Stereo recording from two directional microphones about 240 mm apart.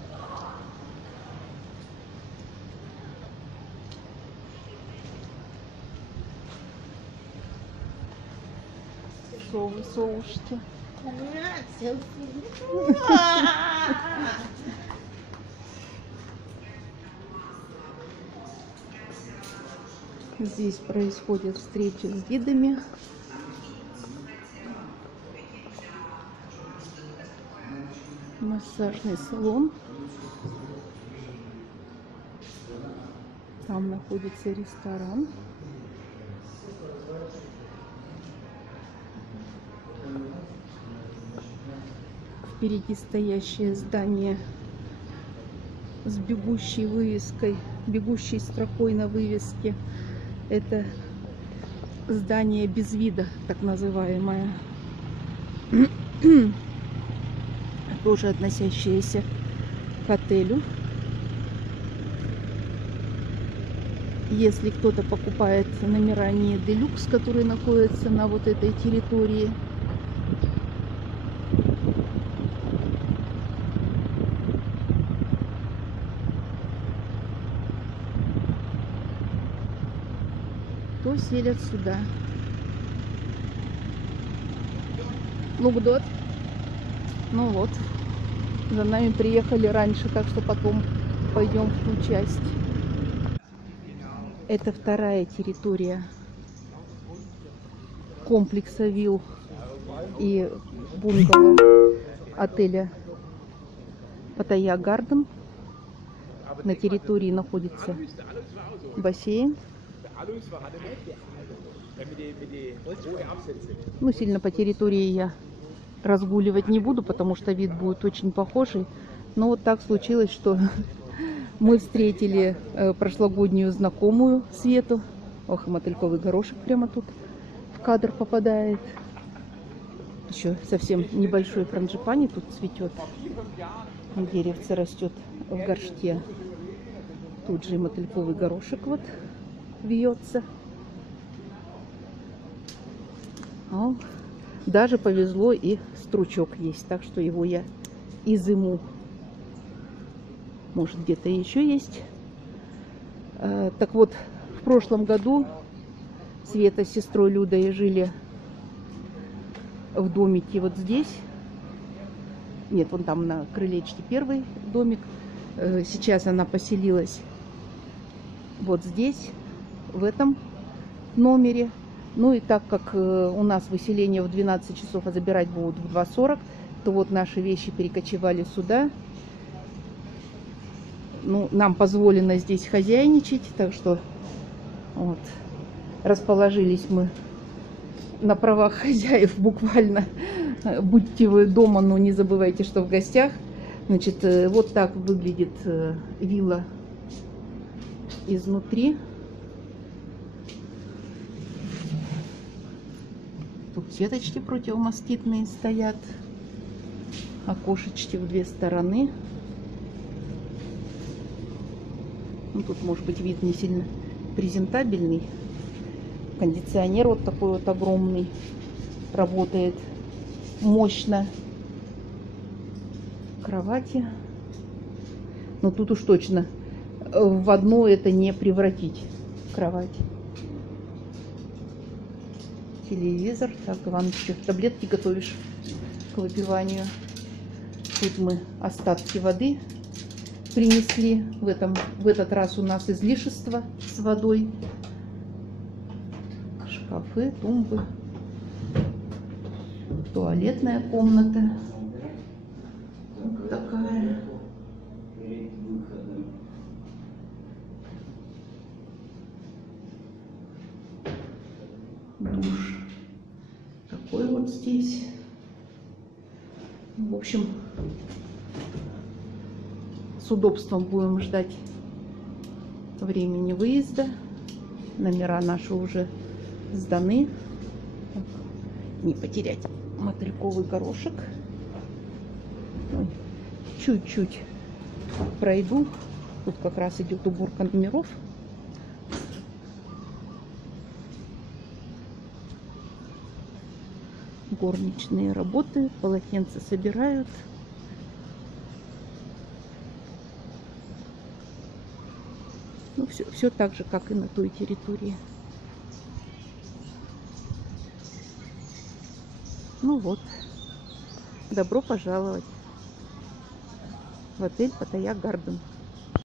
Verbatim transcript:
Soğuk soğuştu. Здесь происходят встречи с гидами. Массажный салон. Там находится ресторан. Впереди стоящее здание с бегущей вывеской, бегущей строкой на вывеске. Это здание без вида, так называемое, тоже относящееся к отелю. Если кто-то покупает номера не делюкс, которые находятся на вот этой территории, то селят сюда. Лугдот. Ну вот, за нами приехали раньше, так что потом пойдем в ту часть. Это вторая территория комплекса вилл и бунгало отеля Паттайя Гарден. На территории находится бассейн. Ну, сильно по территории я разгуливать не буду, потому что вид будет очень похожий. Но вот так случилось, что мы встретили прошлогоднюю знакомую Свету. Ох, мотыльковый горошек прямо тут в кадр попадает. Еще совсем небольшой франджипани тут цветет. Деревце растет в горшке. Тут же и мотыльковый горошек вот вьется. О, даже повезло, и стручок есть, так что его я изыму. Может, где-то еще есть. Так вот, в прошлом году Света с сестрой Людой жили в домике вот здесь. Нет, вон там на крылечке первый домик. Сейчас она поселилась вот здесь, в этом номере. Ну и так как у нас выселение в двенадцать часов, а забирать будут в два сорок, то вот наши вещи перекочевали сюда. Ну, нам позволено здесь хозяйничать, так что вот, расположились мы на правах хозяев буквально. Будьте вы дома, но не забывайте, что в гостях. Значит, вот так выглядит вилла изнутри. Тут сеточки противомоскитные стоят, окошечки в две стороны. Ну, тут может быть вид не сильно презентабельный. Кондиционер вот такой вот огромный, работает мощно. Кровати. Но тут уж точно в одно это не превратить кровать. Телевизор. Так, Иван, что, таблетки готовишь к выпиванию. Тут мы остатки воды принесли. В, этом, в этот раз у нас излишество с водой. Шкафы, тумбы. Туалетная комната. Вот такая. Душ такой вот здесь. В общем, с удобством будем ждать времени выезда. Номера наши уже сданы. Так, не потерять мотыльковый горошек. Чуть-чуть пройду. Тут как раз идет уборка номеров. Горничные работают, полотенца собирают. Ну, все, все так же, как и на той территории. Ну вот. Добро пожаловать в отель Паттайя Гарден.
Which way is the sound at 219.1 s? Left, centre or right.
Centre.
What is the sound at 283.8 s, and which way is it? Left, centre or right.
Speech, centre.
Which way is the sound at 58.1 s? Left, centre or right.
Right.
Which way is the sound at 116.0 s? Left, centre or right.
Centre.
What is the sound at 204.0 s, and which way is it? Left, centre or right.
Speech, centre.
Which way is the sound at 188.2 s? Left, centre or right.
Centre.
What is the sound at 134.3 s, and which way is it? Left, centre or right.
Speech, centre.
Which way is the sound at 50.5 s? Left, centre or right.
Right.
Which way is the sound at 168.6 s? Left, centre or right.
Centre.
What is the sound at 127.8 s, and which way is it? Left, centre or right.
Speech, centre.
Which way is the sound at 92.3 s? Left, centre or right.
Right.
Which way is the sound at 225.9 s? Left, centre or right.
Centre.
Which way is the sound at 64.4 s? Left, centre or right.
Right.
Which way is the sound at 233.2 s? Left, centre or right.
Centre.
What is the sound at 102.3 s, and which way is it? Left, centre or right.
A woman's voice, centre.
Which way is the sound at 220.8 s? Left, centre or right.
Centre.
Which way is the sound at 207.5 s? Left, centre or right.
Right.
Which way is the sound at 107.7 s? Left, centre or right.
Right.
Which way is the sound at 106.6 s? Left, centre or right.
Centre.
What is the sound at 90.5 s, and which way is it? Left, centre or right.
Speech, right.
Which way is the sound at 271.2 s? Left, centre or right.
Centre.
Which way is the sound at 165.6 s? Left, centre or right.
Right.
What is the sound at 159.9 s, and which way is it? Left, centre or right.
Speech, centre.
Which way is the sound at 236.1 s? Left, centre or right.
Centre.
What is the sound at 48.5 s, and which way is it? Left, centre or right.
Speech, right.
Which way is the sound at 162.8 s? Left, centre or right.
Right.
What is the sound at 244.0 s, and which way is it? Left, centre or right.
Speech, centre.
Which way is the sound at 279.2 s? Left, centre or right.
Right.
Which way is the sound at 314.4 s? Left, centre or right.
Centre.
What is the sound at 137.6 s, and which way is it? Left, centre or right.
Speech, right.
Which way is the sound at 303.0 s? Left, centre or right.
Right.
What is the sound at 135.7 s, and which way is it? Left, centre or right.
Speech, centre.